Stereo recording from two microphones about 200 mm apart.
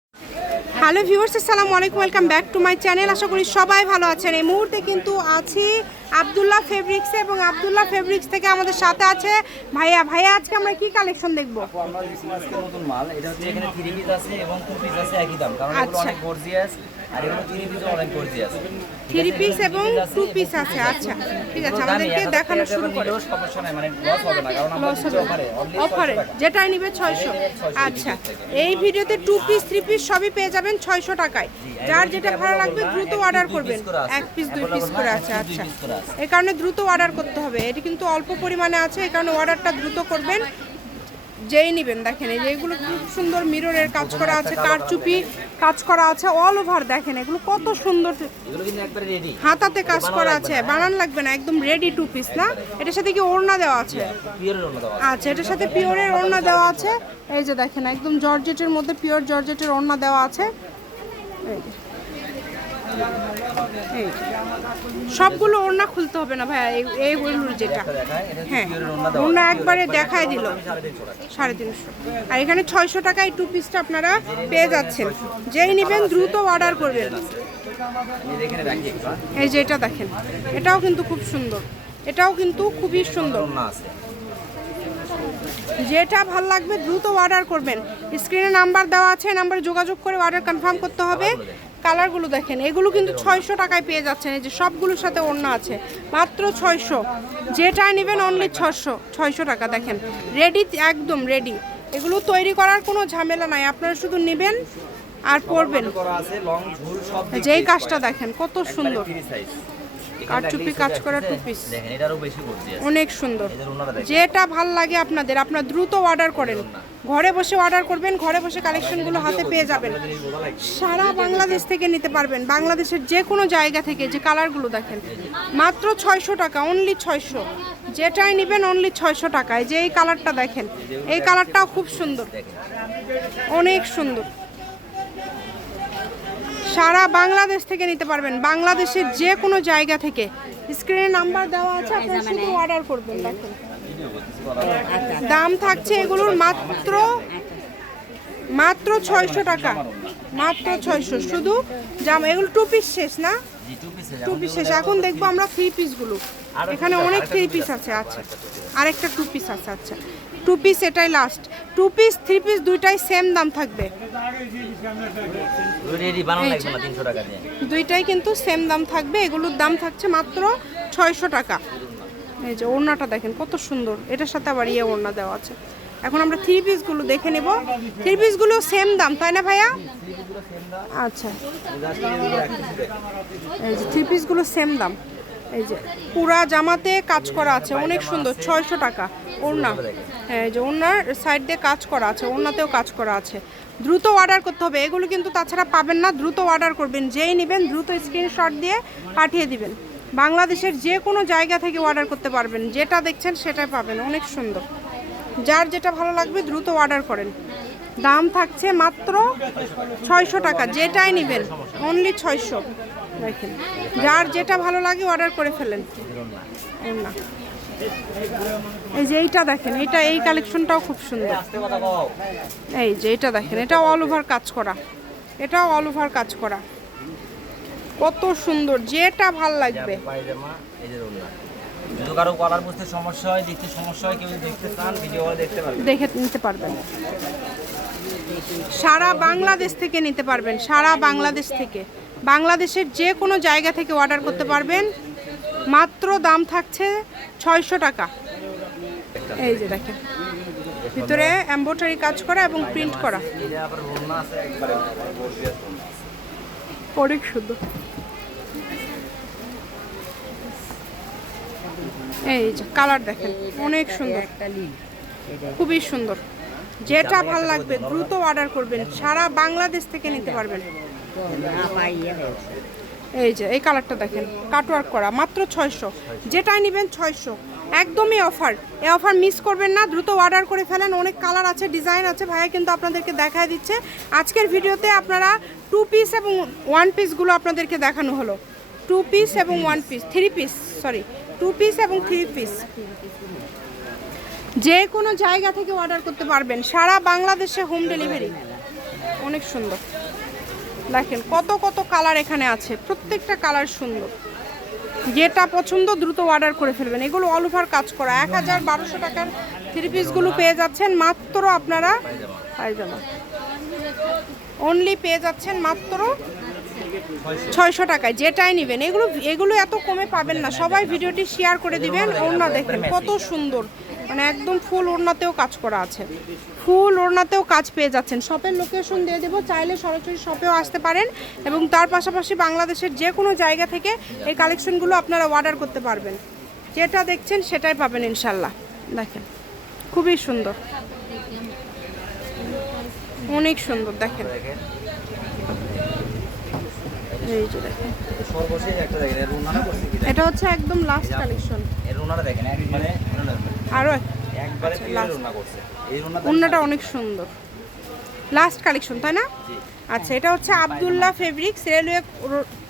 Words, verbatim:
Hello viewers, আসসালামু আলাইকুম, welcome back to my channel. আশা করি সবাই ভালো আছেন। এই মুহূর্তে কিন্তু আছি আব্দুল্লাহ ফেব্রিক্সে এবং আব্দুল্লাহ ফেব্রিক্স থেকে আমাদের সাথে আছে ভাইয়া। ভাইয়া, আজকে আমরা কি কালেকশন দেখব? আমরা আজকে নতুন মাল, এটা হচ্ছে এখানে থ্রি পিস আছে এবং টু পিস আছে একই দাম, কারণ এগুলো অনেক গর্জিয়াস আর এগুলো থ্রি পিস অনেক গর্জিয়াস। থ্রি পিস এবং টু পিস আছে। আচ্ছা ঠিক আছে, আমাদেরকে দেখানো শুরু করো। সমস্যা নাই, মানে লস হবে না, কারণ আমরা অফারে অফারে যেটাই নিবে ছয়শো। আচ্ছা, এই ভিডিওতে টু পিস থ্রি পিস সবই পেয়ে যাবেন ছয়শো টাকায়। যার যেটা ভালো লাগবে দ্রুত অর্ডার করবেন। এক পিস দুই পিস করে আছে। আচ্ছা, এই কারণে দ্রুত অর্ডার করতে হবে। এটি কিন্তু অল্প পরিমাণে আছে, এই কারণে অর্ডারটা দ্রুত করবেন যেই নেবেন। দেখেন এই যে এগুলো খুব সুন্দর মিররের কাজ করা আছে, কারচুপি কাজ করা আছে অল ওভার। দেখেন এগুলো কত সুন্দর, হাতাতে কাজ করা আছে, বানান লাগবে না, একদম রেডি টু পিস না। এটার সাথে কি ওড়না দেওয়া আছে? আচ্ছা, এটার সাথে পিওরের ওড়না দেওয়া আছে। এই যে দেখেন একদম জর্জেটের মধ্যে পিওর জর্জেটের ওড়না দেওয়া আছে। এই সবগুলো ওড়না খুলতে হবে না ভাইয়া, এই ওড়না যেটা হ্যাঁ ওড়না একবারে দেখায় দিল সাড়ে তিনশো। আর এখানে ছয়শো টাকায় টু পিসটা আপনারা পেয়ে যাচ্ছেন। যেই নেবেন দ্রুত অর্ডার করবেন। এই যে এটা দেখেন, এটাও কিন্তু খুব সুন্দর, এটাও কিন্তু খুবই সুন্দর। যেটা ভালো লাগবে দ্রুত অর্ডার করবেন। স্ক্রিনে নাম্বার দেওয়া আছে, নাম্বারে যোগাযোগ করে অর্ডার কনফার্ম করতে হবে। কালারগুলো দেখেন, এগুলো কিন্তু ছয়শো টাকায় পেয়ে যাচ্ছেন। এই যে সবগুলোর সাথে ওড়না আছে, মাত্র ছয়শো। যেটা নেবেন অনলি ছশো ছয়শো টাকা। দেখেন রেডি, একদম রেডি। এগুলো তৈরি করার কোনো ঝামেলা নাই, আপনারা শুধু নেবেন আর পরবেন। যেই কাজটা দেখেন কত সুন্দর, কারচুপি কাজ করা টু পিস, অনেক সুন্দর। যেটা ভাল লাগে আপনাদের, আপনারা দ্রুত অর্ডার করেন। ঘরে বসে অর্ডার করবেন, ঘরে বসে কালেকশনগুলো হাতে পেয়ে যাবেন। সারা বাংলাদেশ থেকে নিতে পারবেন, বাংলাদেশের যে কোনো জায়গা থেকে। যে কালারগুলো দেখেন, মাত্র ছয়শো টাকা, অনলি ছয়শো। যেটাই নেবেন অনলি ছয়শো টাকায়। যে এই কালারটা দেখেন, এই কালারটাও খুব সুন্দর, অনেক সুন্দর। সারা বাংলাদেশ থেকে নিতে পারবেন, বাংলাদেশের যে কোনো জায়গা থেকে। স্ক্রিনে নাম্বার দেওয়া আছে, আপনারা শুধু অর্ডার করবেন। দেখেন দাম থাকছে এগুলোর মাত্র মাত্র ছয়শো টাকা, মাত্র ছয়শো। শুধু জামা, এগুলো টু পিস শেষ না? টু পিস শেষ। এখন দেখবো আমরা থ্রি পিসগুলো। এখানে অনেক থ্রি পিস আছে। আচ্ছা, আরেকটা টু পিস আছে। আচ্ছা, টু পিস এটাই last. Two piece three piece দুইটাই সেম দাম থাকবে, দুইটাই কিন্তু সেম দাম থাকবে। এগুলোর দাম থাকছে মাত্র ছয়শো টাকা। এই যে ওড়নাটা দেখেন কত সুন্দর, এটার সাথে আবার ইয়ে ওড়না দেওয়া আছে। এখন আমরা থ্রি পিসগুলো দেখে নেব। থ্রি পিসগুলো সেম দাম, তাই না ভাইয়া? আচ্ছা, এই যে থ্রি পিসগুলো সেম দাম। এই যে পুরা জামাতে কাজ করা আছে, অনেক সুন্দর, ছয়শো টাকা ওড়না। হ্যাঁ, এই যে ওড়নার সাইড দিয়ে কাজ করা আছে, ওড়নাতেও কাজ করা আছে। দ্রুত অর্ডার করতে হবে, এগুলো কিন্তু তাছাড়া পাবেন না। দ্রুত অর্ডার করবেন, যেই নেবেন দ্রুত স্ক্রিনশট দিয়ে পাঠিয়ে দিবেন। বাংলাদেশের যে কোনো জায়গা থেকে অর্ডার করতে পারবেন, যেটা দেখছেন সেটাই পাবেন। অনেক সুন্দর, যার যেটা ভালো লাগবে দ্রুত অর্ডার করেন। দাম থাকছে মাত্র ছয়শো টাকা, যেটাই নেবেন অনলি ছয়শো। দেখেন, যার যেটা ভালো লাগে অর্ডার করে ফেলেন। না এই যে এইটা দেখেন, এটা এই কালেকশনটাও খুব সুন্দর। এই যে এটা দেখেন, এটাও অল ওভার কাজ করা, এটাও অল ওভার কাজ করা, কত সুন্দর, যেটা ভাল লাগবে। যদি কারো কালার বুঝতে সমস্যা হয়, দেখতে সমস্যা হয়, কেউ দেখতে চান ভিডিও দেখতে পারবেন, দেখে নিতে পারবেন। সারা বাংলাদেশ থেকে নিতে পারবেন, সারা বাংলাদেশ থেকে, বাংলাদেশের যে কোনো জায়গা থেকে অর্ডার করতে পারবেন। মাত্র দাম থাকছে ছয়শো টাকা। এই যে দেখেন, ভিতরে এমব্রয়ডারি কাজ করা এবং প্রিন্ট করা, অনেক সুন্দর। এই যে কালার দেখেন, অনেক সুন্দর, খুবই সুন্দর। যেটা ভালো লাগবে দ্রুত অর্ডার করবেন, সারা বাংলাদেশ থেকে নিতে পারবেন। এই যে এই কালারটা দেখেন, কাটওয়ার্ক করা, মাত্র ছয়শো। যেটাই নেবেন ছয়শো, একদমই অফার। এই অফার মিস করবেন না, দ্রুত অর্ডার করে ফেলেন। অনেক কালার আছে, ডিজাইন আছে, ভাইয়া কিন্তু আপনাদেরকে দেখায় দিচ্ছে। আজকের ভিডিওতে আপনারা টু পিস এবং ওয়ান পিসগুলো আপনাদেরকে দেখানো হলো। টু পিস এবং one piece, three piece, sorry to piece এবং থ্রি পিস, যে কোনো জায়গা থেকে অর্ডার করতে পারবেন, সারা বাংলাদেশে হোম ডেলিভারি। অনেক সুন্দর, দেখেন কত কত কালার এখানে আছে, প্রত্যেকটা কালার সুন্দর। যেটা পছন্দ দ্রুত অর্ডার করে ফেলবেন। এগুলো অল ওভার কাজ করা। এক হাজার বারোশো টাকার থ্রি পিসগুলো পেয়ে যাচ্ছেন মাত্র আপনারা, পায়জামা অনলি পেয়ে যাচ্ছেন মাত্র ছয়শো টাকায়, যেটাই নেবেন। এগুলো এগুলো এত কমে পাবেন না। সবাই ভিডিওটি শেয়ার করে দিবেন। ওড়না দেখেন কত সুন্দর, মানে একদম ফুল ওড়নাতেও কাজ করা আছে, ফুল ওড়নাতেও কাজ পেয়ে যাচ্ছেন। শপের লোকেশন দিয়ে দেবো, চাইলে সরাসরি শপেও আসতে পারেন এবং তার পাশাপাশি বাংলাদেশের যে কোনো জায়গা থেকে এই কালেকশনগুলো আপনারা অর্ডার করতে পারবেন। যেটা দেখছেন সেটাই পাবেন ইনশাল্লাহ। দেখেন খুবই সুন্দর, অনেক সুন্দর। দেখেন এই যে দেখেন, এটা হচ্ছে একদম লাস্ট কালেকশন। আরো ওড়নাটা অনেক সুন্দর, লাস্ট কালেকশন তাই না? আচ্ছা, এটা হচ্ছে আব্দুল্লাহ ফেব্রিক্স, রেলওয়ে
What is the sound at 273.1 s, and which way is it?
A woman's voice, centre (ahead or behind).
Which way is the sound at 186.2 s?
Centre (ahead or behind).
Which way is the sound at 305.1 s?
Centre (ahead or behind).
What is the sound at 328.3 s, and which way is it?
Speech, 20° right (ahead or behind).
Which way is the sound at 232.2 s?
Centre (ahead or behind).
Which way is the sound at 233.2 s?
25° right (ahead or behind).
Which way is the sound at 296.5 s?
5° left (ahead or behind).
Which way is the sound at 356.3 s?
Centre (ahead or behind).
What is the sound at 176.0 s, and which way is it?
Speech, 10° right (ahead or behind).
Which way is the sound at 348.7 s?
15° left (ahead or behind).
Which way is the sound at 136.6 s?
5° right (ahead or behind).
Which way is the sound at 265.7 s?
Centre (ahead or behind).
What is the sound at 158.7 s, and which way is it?
Speech, 5° right (ahead or behind).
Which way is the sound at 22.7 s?
5° left (ahead or behind).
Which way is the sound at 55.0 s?
Centre (ahead or behind).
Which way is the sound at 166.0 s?
5° left (ahead or behind).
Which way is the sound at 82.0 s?
Centre (ahead or behind).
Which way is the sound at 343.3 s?
5° left (ahead or behind).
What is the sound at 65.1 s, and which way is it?
Speech, centre (ahead or behind).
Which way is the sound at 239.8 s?
5° left (ahead or behind).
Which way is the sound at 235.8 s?
5° right (ahead or behind).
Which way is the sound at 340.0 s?
5° left (ahead or behind).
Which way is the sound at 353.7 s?
Centre (ahead or behind).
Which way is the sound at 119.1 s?
10° right (ahead or behind).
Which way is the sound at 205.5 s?
Centre (ahead or behind).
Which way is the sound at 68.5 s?
Centre (ahead or behind).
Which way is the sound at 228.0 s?
5° right (ahead or behind).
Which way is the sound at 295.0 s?
25° right (ahead or behind).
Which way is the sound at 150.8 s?
Centre (ahead or behind).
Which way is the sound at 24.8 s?
5° right (ahead or behind).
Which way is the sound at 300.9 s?
Centre (ahead or behind).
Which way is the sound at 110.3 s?
5° left (ahead or behind).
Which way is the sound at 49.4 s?
Centre (ahead or behind).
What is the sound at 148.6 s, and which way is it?
A woman's voice, centre (ahead or behind).